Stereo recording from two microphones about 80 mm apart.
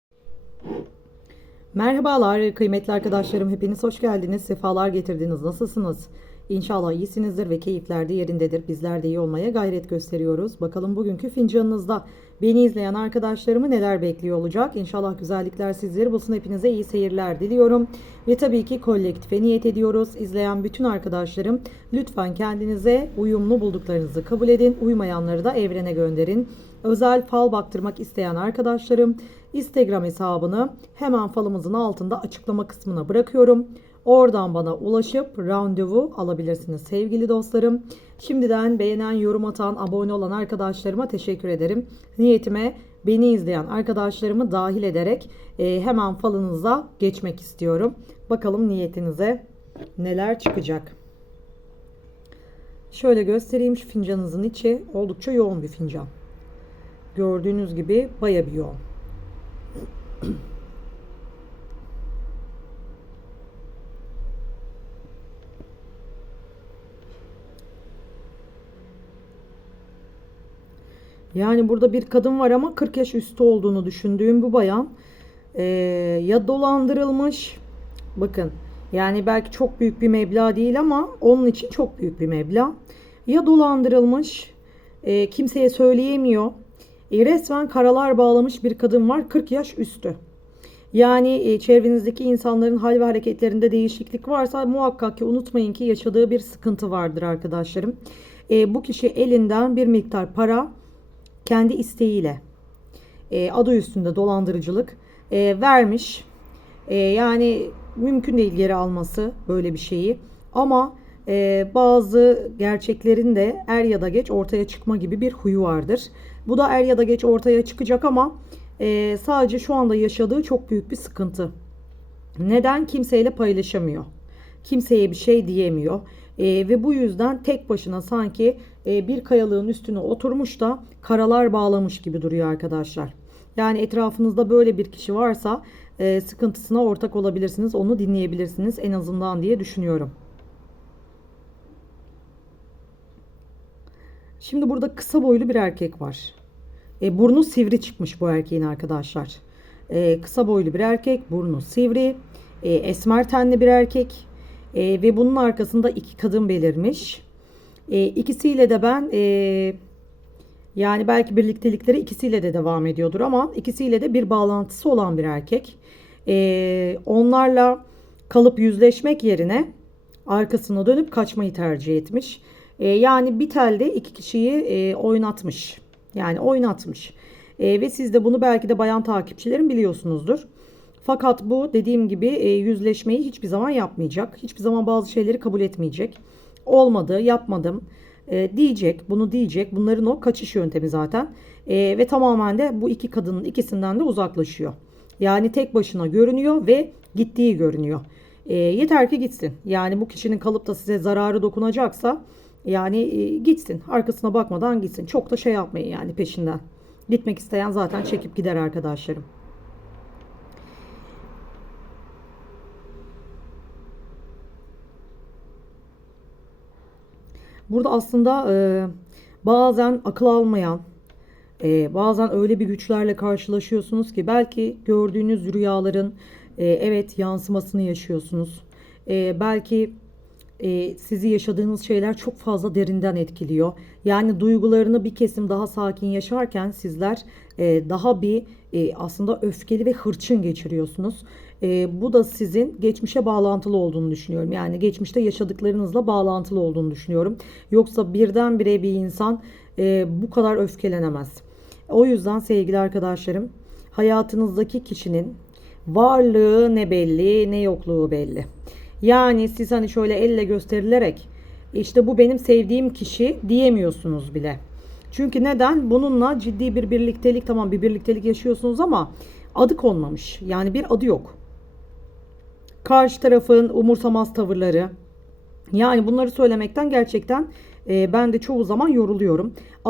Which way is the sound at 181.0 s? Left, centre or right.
Right.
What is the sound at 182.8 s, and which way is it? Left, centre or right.
Speech, centre.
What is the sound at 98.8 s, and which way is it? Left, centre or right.
Speech, right.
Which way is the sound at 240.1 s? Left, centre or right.
Right.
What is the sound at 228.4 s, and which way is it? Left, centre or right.
Speech, right.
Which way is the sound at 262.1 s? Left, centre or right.
Right.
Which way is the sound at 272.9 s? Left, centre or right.
Right.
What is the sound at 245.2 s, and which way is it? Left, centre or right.
Speech, centre.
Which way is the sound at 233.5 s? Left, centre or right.
Right.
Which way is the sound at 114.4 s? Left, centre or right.
Right.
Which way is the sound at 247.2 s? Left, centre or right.
Right.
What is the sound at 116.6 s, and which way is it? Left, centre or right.
Speech, right.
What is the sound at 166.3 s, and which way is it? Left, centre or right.
A woman's voice, right.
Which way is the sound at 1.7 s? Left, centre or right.
Right.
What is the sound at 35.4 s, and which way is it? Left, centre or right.
A woman's voice, right.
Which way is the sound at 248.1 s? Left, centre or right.
Right.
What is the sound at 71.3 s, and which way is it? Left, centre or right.
Speech, right.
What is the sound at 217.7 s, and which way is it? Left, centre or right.
Speech, right.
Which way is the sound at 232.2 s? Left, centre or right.
Right.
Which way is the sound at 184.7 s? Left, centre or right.
Right.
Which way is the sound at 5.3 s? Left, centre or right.
Centre.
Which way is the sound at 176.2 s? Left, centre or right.
Right.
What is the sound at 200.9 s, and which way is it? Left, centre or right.
A woman's voice, right.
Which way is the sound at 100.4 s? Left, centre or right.
Right.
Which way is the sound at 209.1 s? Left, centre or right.
Right.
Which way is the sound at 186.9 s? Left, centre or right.
Centre.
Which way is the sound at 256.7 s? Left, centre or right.
Centre.